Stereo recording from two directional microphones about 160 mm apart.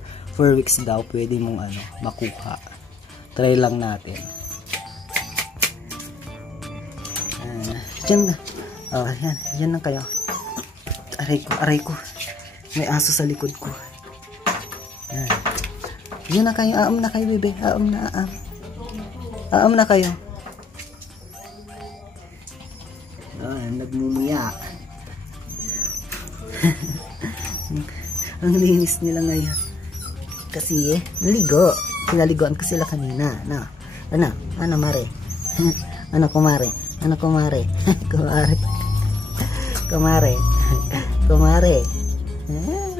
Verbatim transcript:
four weeks daw pwede mong ano, makuha. Try lang natin. Uh, dyan na. Oh, yan. Yan lang kayo. Aray ko, aray ko. May aso sa likod ko. Yan. Yan na kayo. Aam na kayo, bebe. Aam na, aam. Aam na kayo. Yan, nagmumuya. Ang linis nila ngayon. Kasi, eh, naligo. Pinaligoan ko sila kanina. Ano? Ano? Ano, mare? Ano, kumare? Ano, kumare? Kumare. Kumare. Kumare.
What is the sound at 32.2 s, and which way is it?
Speech, 25° left (ahead or behind).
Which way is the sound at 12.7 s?
15° left (ahead or behind).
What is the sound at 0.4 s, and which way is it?
Speech, 40° left (ahead or behind).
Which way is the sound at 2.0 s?
30° left (ahead or behind).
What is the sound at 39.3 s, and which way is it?
Alarm clock, 20° left (ahead or behind).